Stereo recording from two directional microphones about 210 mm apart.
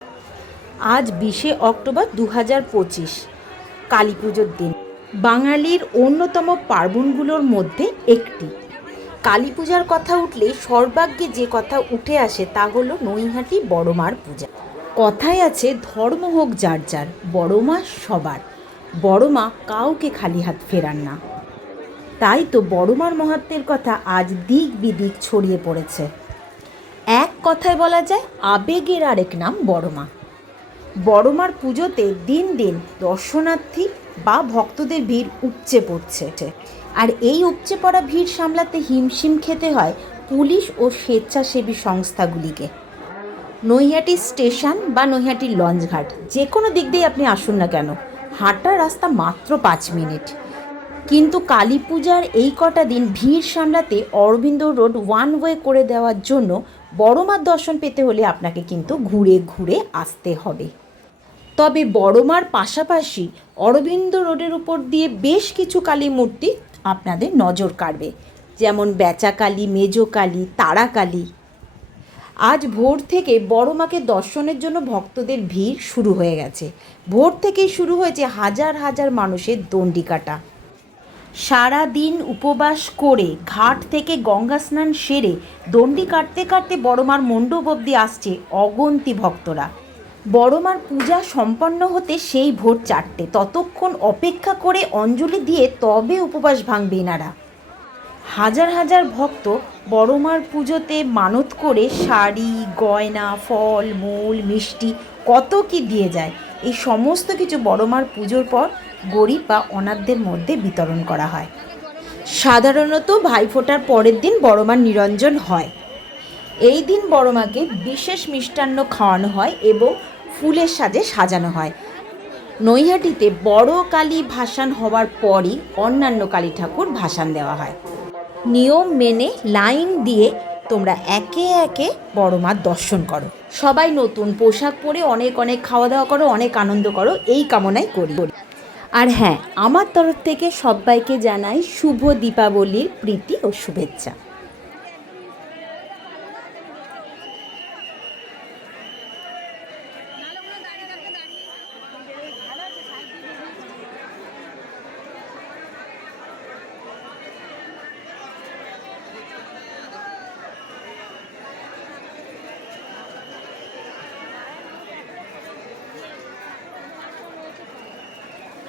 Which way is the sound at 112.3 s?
Centre (ahead or behind).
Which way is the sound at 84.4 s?
5° right (ahead or behind).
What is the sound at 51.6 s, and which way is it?
Speech, 5° left (ahead or behind).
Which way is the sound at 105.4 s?
Centre (ahead or behind).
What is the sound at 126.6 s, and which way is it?
A woman's voice, 5° right (ahead or behind).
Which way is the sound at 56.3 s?
5° right (ahead or behind).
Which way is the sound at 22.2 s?
10° left (ahead or behind).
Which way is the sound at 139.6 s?
5° right (ahead or behind).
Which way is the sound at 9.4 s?
15° right (ahead or behind).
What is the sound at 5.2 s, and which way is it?
A woman's voice, 5° left (ahead or behind).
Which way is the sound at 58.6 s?
5° right (ahead or behind).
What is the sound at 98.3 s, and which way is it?
A woman's voice, 5° left (ahead or behind).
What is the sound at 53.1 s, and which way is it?
Speech, 20° right (ahead or behind).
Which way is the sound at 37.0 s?
15° right (ahead or behind).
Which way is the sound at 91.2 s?
5° right (ahead or behind).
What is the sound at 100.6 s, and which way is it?
A woman's voice, centre (ahead or behind).